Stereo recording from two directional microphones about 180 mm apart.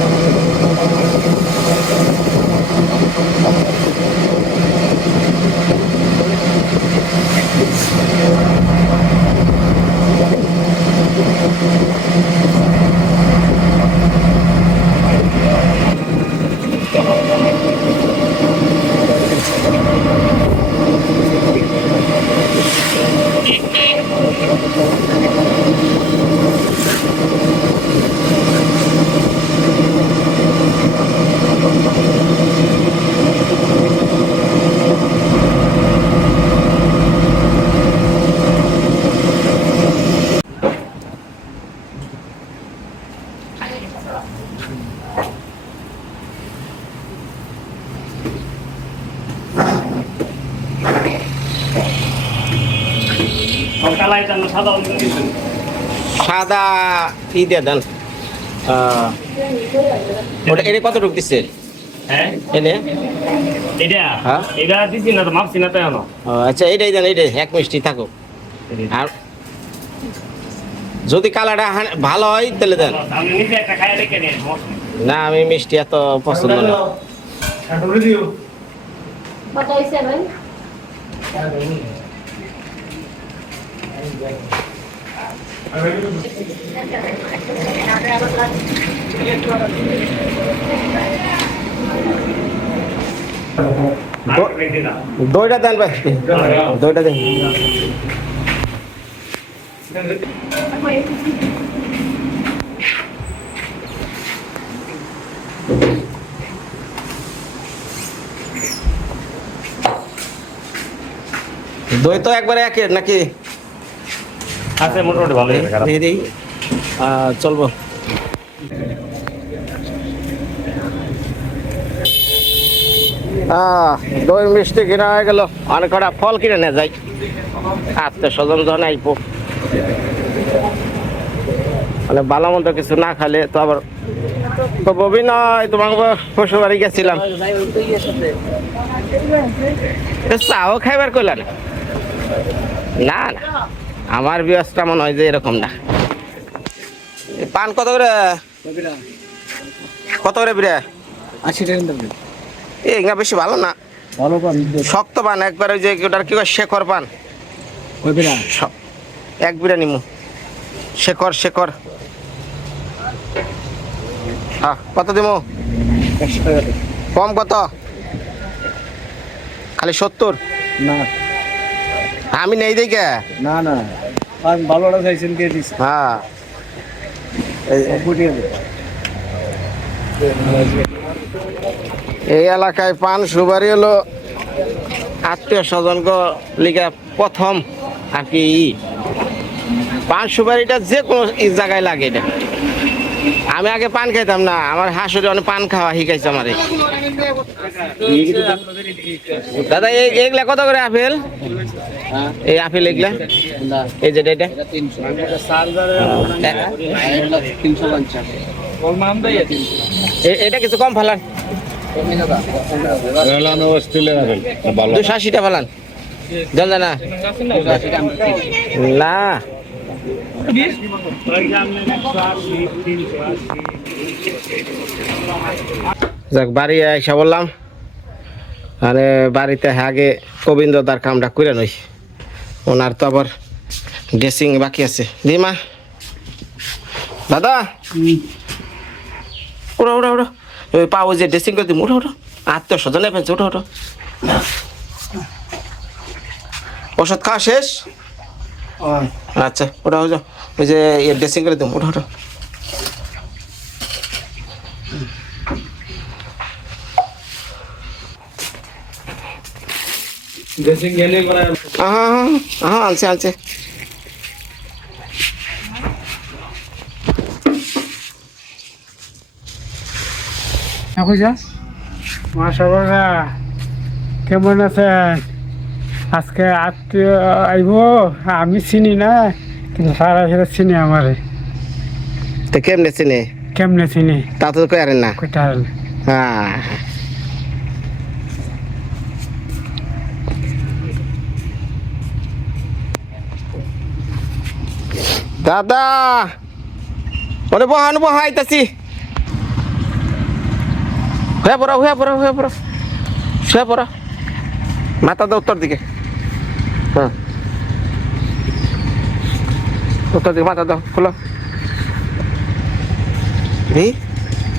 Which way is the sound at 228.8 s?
10° right (ahead or behind).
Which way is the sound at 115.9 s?
10° right (ahead or behind).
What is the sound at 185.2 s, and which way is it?
A man's voice, 5° left (ahead or behind).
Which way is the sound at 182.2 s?
5° left (ahead or behind).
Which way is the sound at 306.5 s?
75° left (ahead or behind).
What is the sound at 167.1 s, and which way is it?
Speech, 5° left (ahead or behind).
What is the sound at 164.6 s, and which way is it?
Speech, 5° left (ahead or behind).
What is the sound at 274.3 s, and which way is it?
Speech, centre (ahead or behind).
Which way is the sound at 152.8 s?
Centre (ahead or behind).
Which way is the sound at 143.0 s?
5° left (ahead or behind).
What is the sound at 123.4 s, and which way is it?
Speech, 20° left (ahead or behind).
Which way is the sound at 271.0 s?
15° left (ahead or behind).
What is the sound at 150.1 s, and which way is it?
Speech, 5° left (ahead or behind).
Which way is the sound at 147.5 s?
5° right (ahead or behind).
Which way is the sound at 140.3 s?
5° left (ahead or behind).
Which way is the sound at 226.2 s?
10° right (ahead or behind).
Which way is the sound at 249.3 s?
Centre (ahead or behind).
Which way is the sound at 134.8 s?
10° left (ahead or behind).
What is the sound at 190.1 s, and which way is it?
Speech, 10° left (ahead or behind).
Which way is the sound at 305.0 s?
10° right (ahead or behind).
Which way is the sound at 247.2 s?
Centre (ahead or behind).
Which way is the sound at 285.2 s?
Centre (ahead or behind).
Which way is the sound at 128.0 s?
10° left (ahead or behind).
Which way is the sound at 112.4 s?
5° right (ahead or behind).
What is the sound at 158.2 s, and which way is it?
A man's voice, 5° left (ahead or behind).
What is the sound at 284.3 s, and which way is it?
Speech, 15° right (ahead or behind).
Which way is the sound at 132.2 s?
15° left (ahead or behind).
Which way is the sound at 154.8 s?
5° right (ahead or behind).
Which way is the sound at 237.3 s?
10° left (ahead or behind).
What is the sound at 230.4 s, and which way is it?
Speech, centre (ahead or behind).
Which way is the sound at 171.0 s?
75° left (ahead or behind).